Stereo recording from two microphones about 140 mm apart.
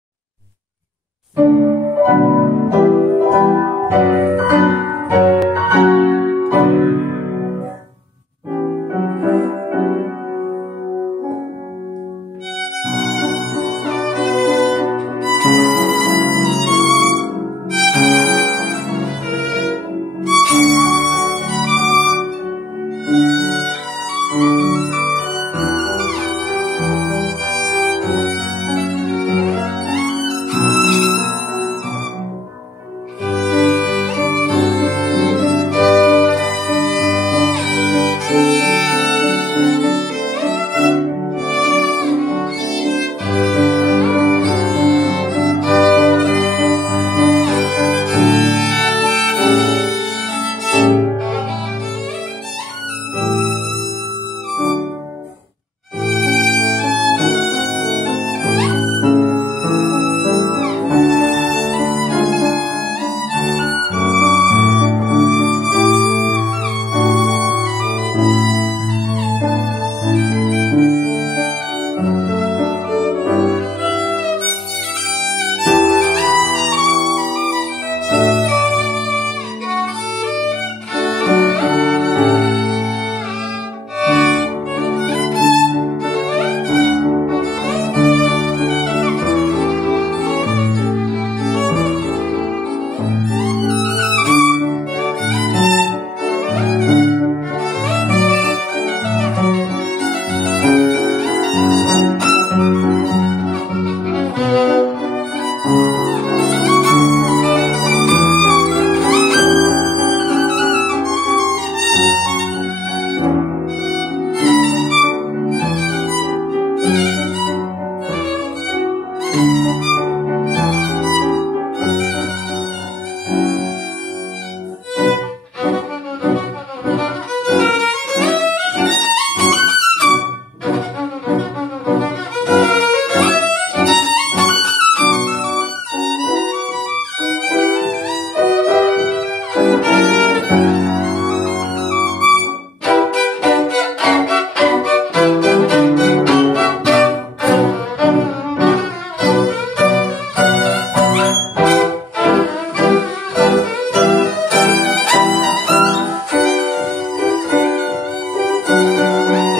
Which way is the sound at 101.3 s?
5° left (ahead or behind).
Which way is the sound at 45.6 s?
Centre (ahead or behind).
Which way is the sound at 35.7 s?
Centre (ahead or behind).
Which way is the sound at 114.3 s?
Centre (ahead or behind).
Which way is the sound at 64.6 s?
20° right (ahead or behind).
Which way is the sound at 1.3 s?
15° right (ahead or behind).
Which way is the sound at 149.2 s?
Centre (ahead or behind).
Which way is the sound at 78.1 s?
Centre (ahead or behind).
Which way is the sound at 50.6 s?
Centre (ahead or behind).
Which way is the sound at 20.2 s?
Centre (ahead or behind).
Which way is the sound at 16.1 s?
15° right (ahead or behind).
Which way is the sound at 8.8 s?
15° right (ahead or behind).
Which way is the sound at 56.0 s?
Centre (ahead or behind).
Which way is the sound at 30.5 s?
Centre (ahead or behind).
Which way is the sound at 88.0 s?
Centre (ahead or behind).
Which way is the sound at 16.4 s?
Centre (ahead or behind).